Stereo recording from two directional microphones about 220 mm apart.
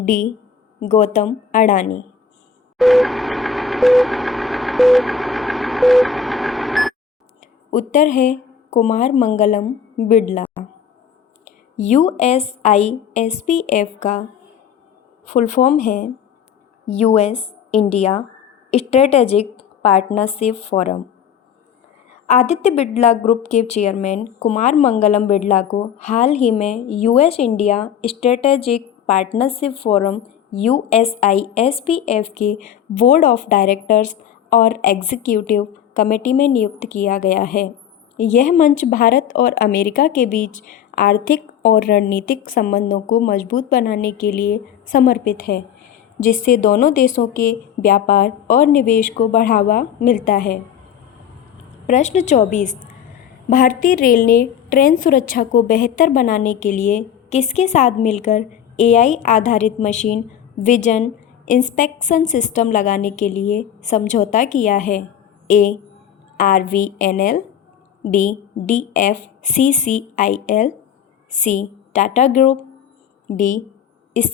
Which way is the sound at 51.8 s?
30° left (ahead or behind).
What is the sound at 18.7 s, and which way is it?
A woman's voice, 25° left (ahead or behind).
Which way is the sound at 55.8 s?
40° left (ahead or behind).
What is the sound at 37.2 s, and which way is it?
A woman's voice, 35° left (ahead or behind).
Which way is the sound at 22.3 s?
30° left (ahead or behind).